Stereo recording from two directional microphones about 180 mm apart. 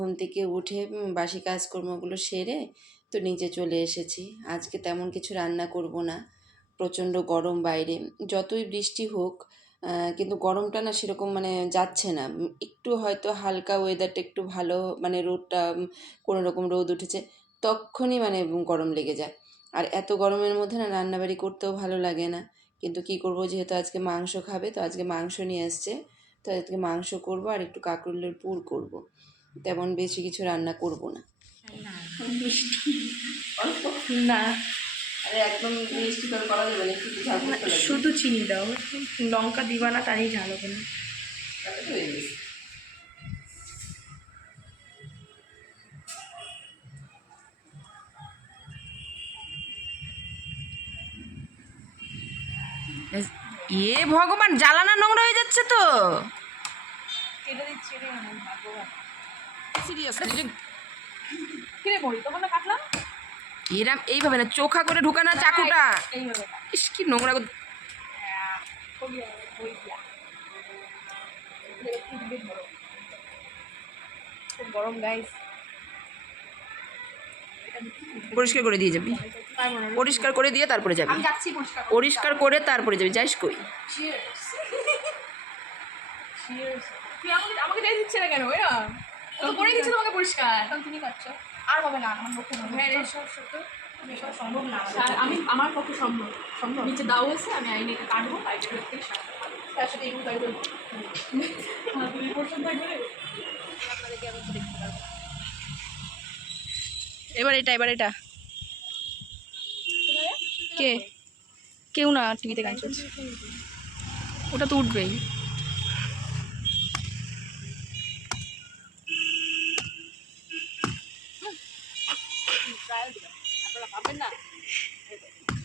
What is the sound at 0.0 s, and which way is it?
Speech, 5° right (ahead or behind).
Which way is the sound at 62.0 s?
15° left (ahead or behind).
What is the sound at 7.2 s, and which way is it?
Speech, 5° right (ahead or behind).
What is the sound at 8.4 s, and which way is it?
Speech, 20° right (ahead or behind).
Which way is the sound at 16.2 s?
5° right (ahead or behind).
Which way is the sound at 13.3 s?
60° right (ahead or behind).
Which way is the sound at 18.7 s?
55° right (ahead or behind).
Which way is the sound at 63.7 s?
15° left (ahead or behind).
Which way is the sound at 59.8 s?
35° left (ahead or behind).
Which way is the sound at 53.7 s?
10° left (ahead or behind).